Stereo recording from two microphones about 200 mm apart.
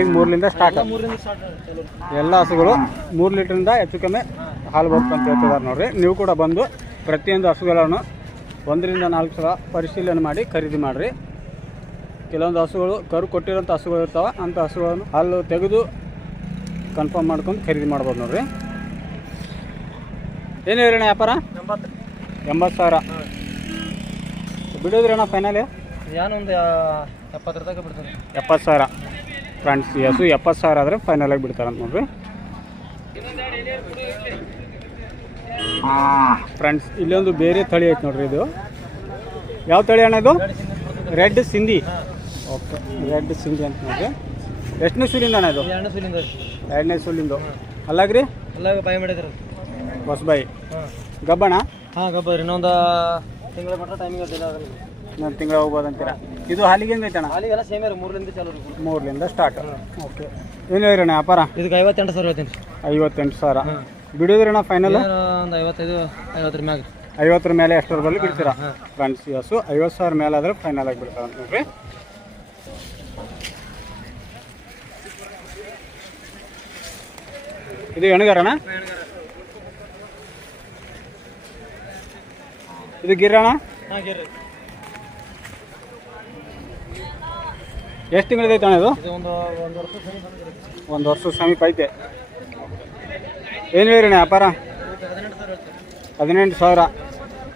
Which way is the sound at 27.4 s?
25° left (ahead or behind).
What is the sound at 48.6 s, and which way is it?
Speech, 55° right (ahead or behind).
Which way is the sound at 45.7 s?
45° right (ahead or behind).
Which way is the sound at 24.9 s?
10° left (ahead or behind).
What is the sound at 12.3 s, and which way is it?
Speech, centre (ahead or behind).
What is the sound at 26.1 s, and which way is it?
Speech, 50° left (ahead or behind).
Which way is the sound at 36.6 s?
5° left (ahead or behind).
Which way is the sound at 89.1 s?
15° right (ahead or behind).